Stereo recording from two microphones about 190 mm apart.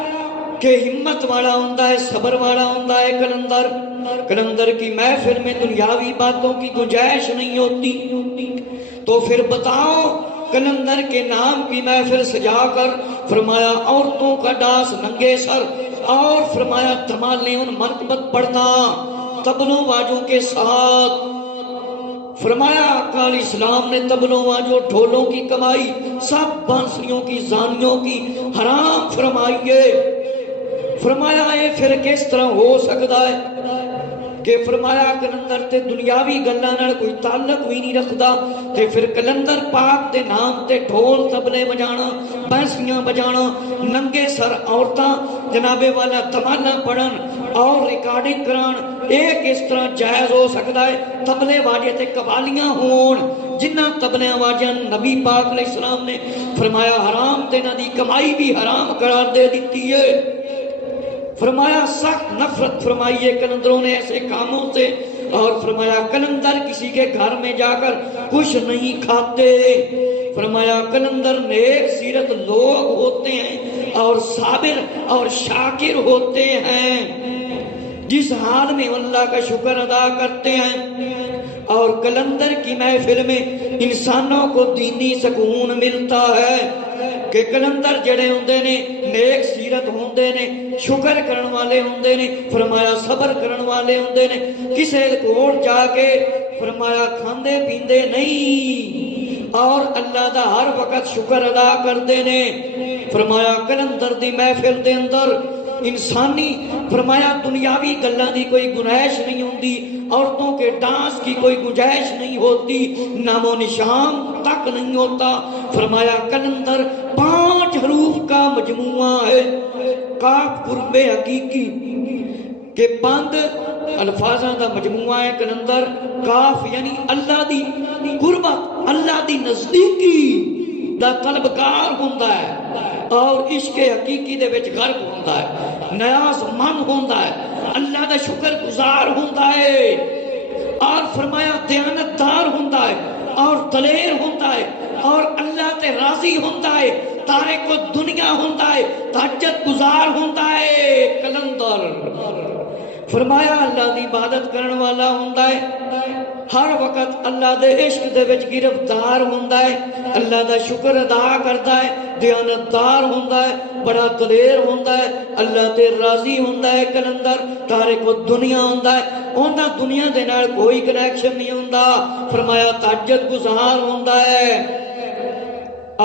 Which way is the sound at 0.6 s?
40° left (ahead or behind).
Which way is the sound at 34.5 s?
40° left (ahead or behind).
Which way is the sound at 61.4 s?
40° left (ahead or behind).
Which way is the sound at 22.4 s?
40° left (ahead or behind).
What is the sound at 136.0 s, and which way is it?
A man's voice, 40° left (ahead or behind).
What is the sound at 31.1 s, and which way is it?
A man's voice, 40° left (ahead or behind).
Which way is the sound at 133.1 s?
40° left (ahead or behind).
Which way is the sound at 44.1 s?
40° left (ahead or behind).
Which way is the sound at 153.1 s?
40° left (ahead or behind).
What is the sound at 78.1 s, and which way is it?
A man's voice, 40° left (ahead or behind).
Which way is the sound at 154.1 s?
40° left (ahead or behind).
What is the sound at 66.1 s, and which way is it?
A man's voice, 40° left (ahead or behind).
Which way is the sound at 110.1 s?
40° left (ahead or behind).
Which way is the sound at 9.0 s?
40° left (ahead or behind).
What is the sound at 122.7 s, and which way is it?
A man's voice, 40° left (ahead or behind).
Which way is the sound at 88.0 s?
40° left (ahead or behind).